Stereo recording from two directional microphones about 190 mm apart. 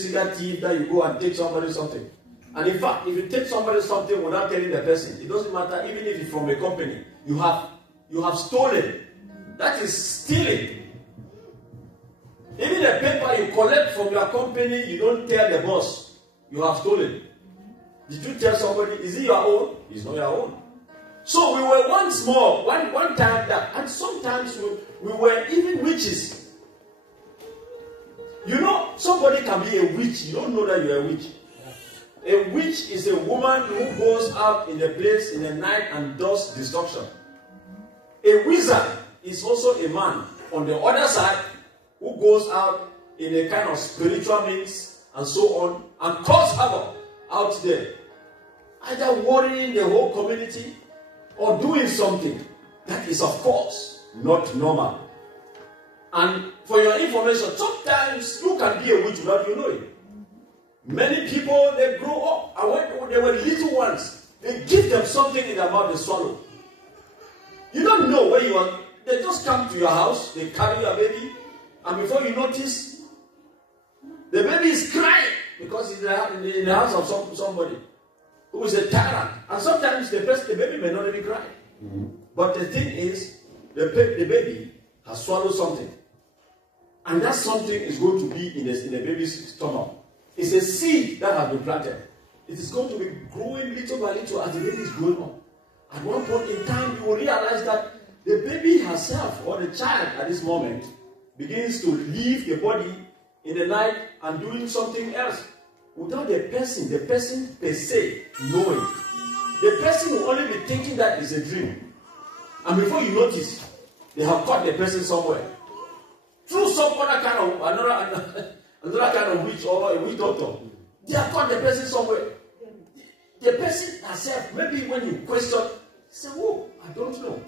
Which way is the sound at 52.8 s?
25° right (ahead or behind).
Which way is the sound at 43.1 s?
25° right (ahead or behind).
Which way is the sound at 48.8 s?
25° right (ahead or behind).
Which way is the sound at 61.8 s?
25° right (ahead or behind).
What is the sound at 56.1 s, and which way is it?
A man's voice, 25° right (ahead or behind).